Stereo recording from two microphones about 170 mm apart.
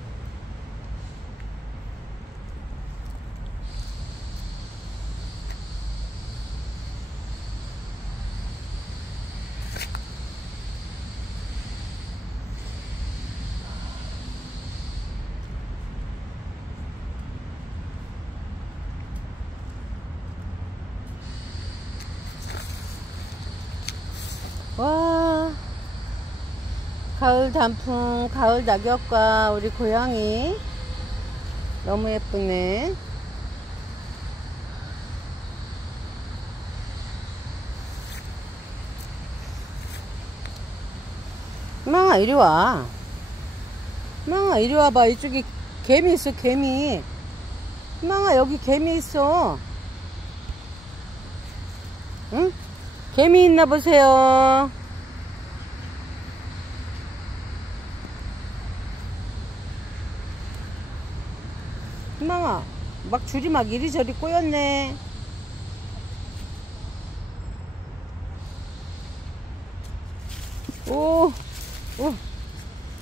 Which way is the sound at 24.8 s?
25° right (ahead or behind).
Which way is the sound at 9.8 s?
70° left (ahead or behind).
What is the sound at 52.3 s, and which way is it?
Speech, 15° right (ahead or behind).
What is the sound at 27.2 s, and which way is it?
Speech, 25° right (ahead or behind).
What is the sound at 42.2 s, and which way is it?
Speech, 25° right (ahead or behind).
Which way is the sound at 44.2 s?
20° right (ahead or behind).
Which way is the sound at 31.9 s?
25° right (ahead or behind).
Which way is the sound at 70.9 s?
25° right (ahead or behind).